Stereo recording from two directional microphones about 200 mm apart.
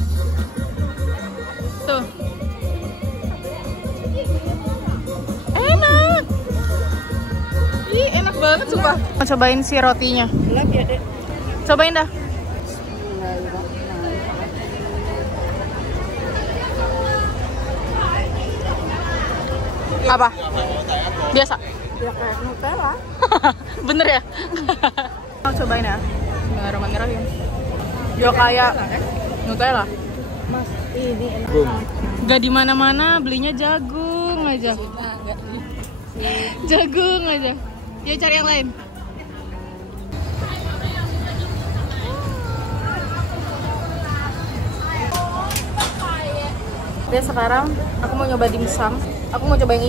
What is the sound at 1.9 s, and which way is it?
Music, 30° left (ahead or behind).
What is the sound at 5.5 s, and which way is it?
Music, 25° left (ahead or behind).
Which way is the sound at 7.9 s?
25° left (ahead or behind).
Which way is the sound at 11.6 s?
5° left (ahead or behind).